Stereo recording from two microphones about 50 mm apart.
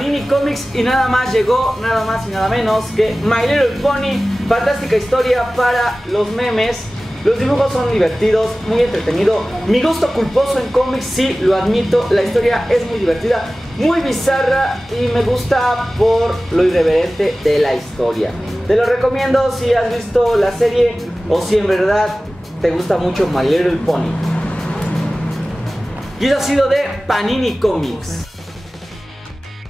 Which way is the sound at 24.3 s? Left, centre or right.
Left.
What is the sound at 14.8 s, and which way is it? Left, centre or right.
Music, centre.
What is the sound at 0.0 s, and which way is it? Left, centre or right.
Speech, centre.